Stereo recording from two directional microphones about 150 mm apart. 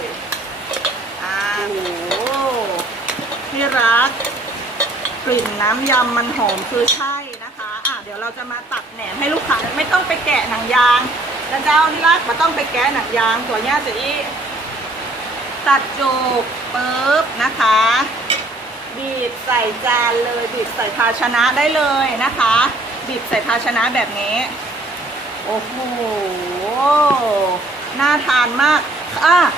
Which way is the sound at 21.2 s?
Centre (ahead or behind).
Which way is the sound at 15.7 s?
5° left (ahead or behind).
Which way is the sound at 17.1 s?
Centre (ahead or behind).